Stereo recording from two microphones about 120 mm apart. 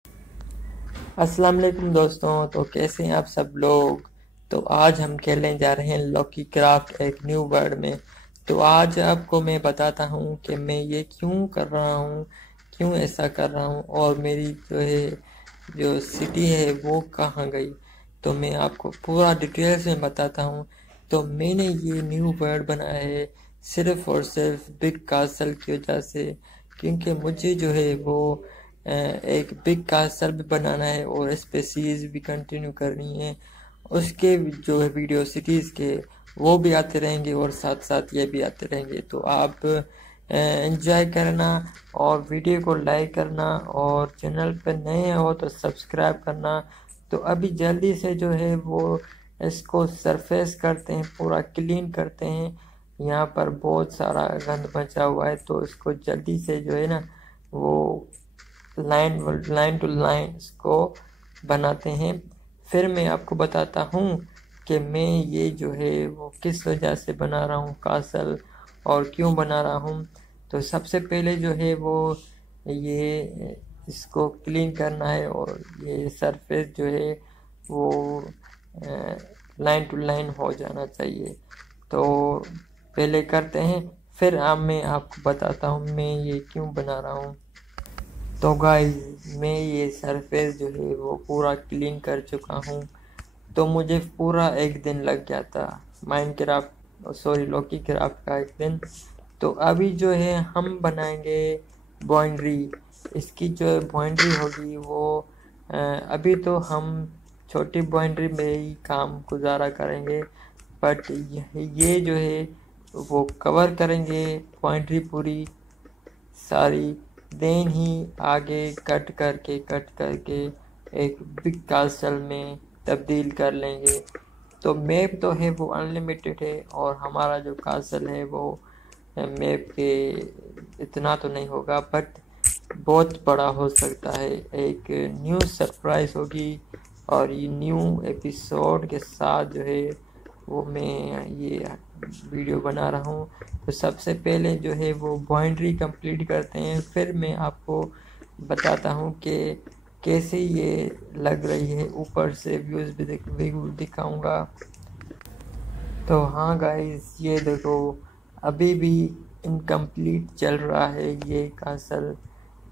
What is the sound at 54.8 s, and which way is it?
Speech, 45° left (ahead or behind).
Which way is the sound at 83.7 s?
45° left (ahead or behind).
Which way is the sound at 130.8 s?
40° left (ahead or behind).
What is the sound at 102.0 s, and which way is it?
Speech, centre (ahead or behind).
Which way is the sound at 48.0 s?
50° left (ahead or behind).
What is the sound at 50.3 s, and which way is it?
Speech, 50° left (ahead or behind).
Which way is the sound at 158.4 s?
15° right (ahead or behind).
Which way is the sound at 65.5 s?
45° left (ahead or behind).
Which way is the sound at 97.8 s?
40° left (ahead or behind).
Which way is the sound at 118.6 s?
Centre (ahead or behind).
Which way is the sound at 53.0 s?
45° left (ahead or behind).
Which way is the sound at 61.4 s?
40° left (ahead or behind).